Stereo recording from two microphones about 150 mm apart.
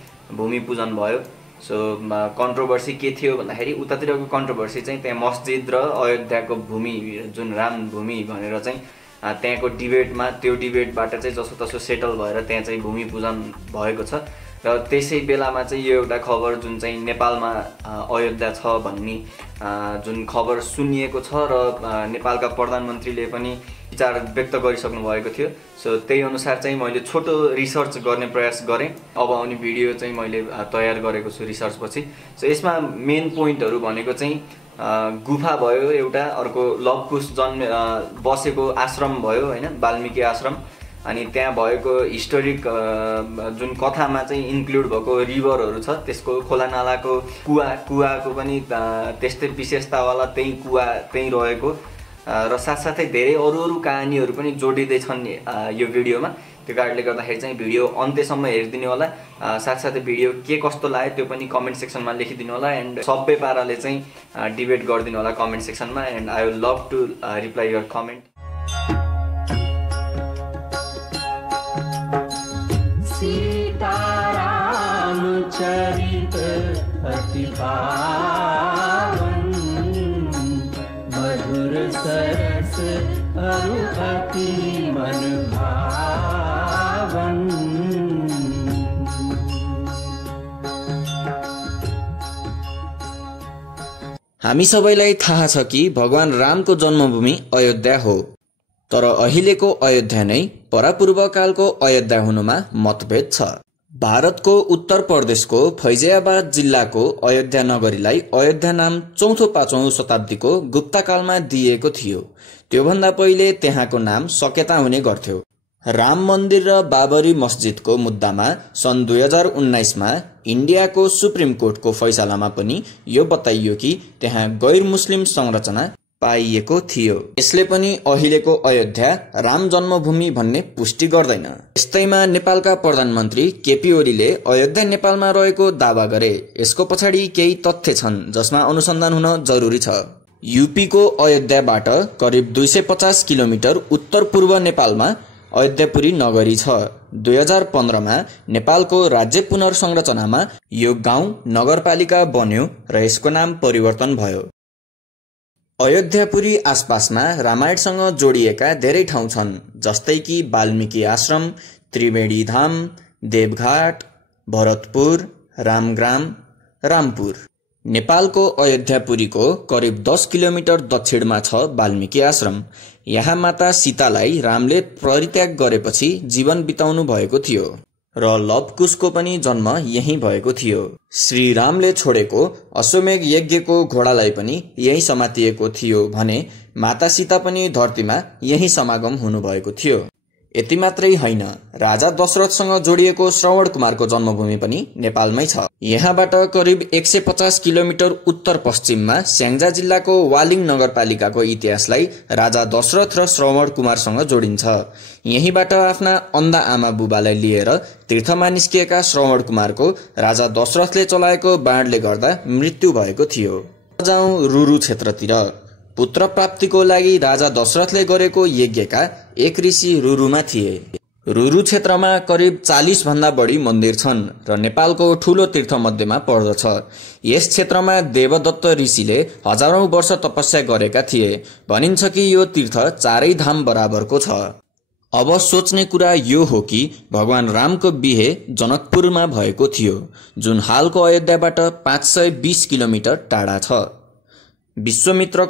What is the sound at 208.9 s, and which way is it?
Speech, 45° left (ahead or behind).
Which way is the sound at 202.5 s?
65° left (ahead or behind).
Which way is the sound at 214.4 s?
55° left (ahead or behind).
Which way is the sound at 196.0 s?
65° left (ahead or behind).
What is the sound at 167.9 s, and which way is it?
Speech, 55° left (ahead or behind).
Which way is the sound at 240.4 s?
45° left (ahead or behind).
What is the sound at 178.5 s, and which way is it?
Speech, 35° left (ahead or behind).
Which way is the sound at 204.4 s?
55° left (ahead or behind).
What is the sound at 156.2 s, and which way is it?
Speech, 40° left (ahead or behind).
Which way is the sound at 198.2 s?
75° left (ahead or behind).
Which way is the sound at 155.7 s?
40° left (ahead or behind).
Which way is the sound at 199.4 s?
45° left (ahead or behind).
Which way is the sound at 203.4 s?
45° left (ahead or behind).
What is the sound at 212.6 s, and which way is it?
Speech, 45° left (ahead or behind).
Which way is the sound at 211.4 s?
65° left (ahead or behind).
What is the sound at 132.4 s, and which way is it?
Speech, 45° left (ahead or behind).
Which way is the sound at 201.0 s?
50° left (ahead or behind).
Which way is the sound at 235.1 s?
60° left (ahead or behind).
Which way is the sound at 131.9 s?
65° left (ahead or behind).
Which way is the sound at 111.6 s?
60° left (ahead or behind).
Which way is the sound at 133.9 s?
65° left (ahead or behind).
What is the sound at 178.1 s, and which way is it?
Speech, 40° left (ahead or behind).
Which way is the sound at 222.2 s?
35° left (ahead or behind).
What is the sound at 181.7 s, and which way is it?
Speech, 35° left (ahead or behind).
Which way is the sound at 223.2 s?
45° left (ahead or behind).